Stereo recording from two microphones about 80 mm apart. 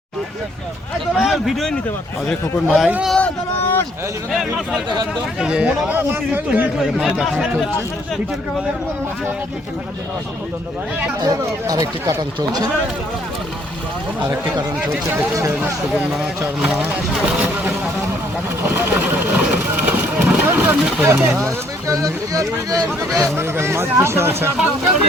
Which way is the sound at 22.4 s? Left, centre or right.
Right.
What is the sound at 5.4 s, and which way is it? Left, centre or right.
Speech, centre.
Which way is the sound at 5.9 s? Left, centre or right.
Right.